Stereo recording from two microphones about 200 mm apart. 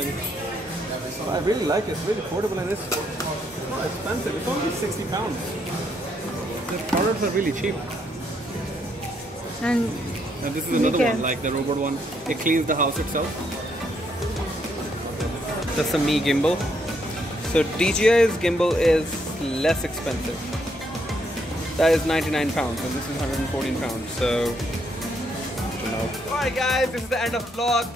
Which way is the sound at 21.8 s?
Centre (ahead or behind).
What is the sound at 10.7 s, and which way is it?
Speech, 40° right (ahead or behind).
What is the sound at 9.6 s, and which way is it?
Speech, 5° left (ahead or behind).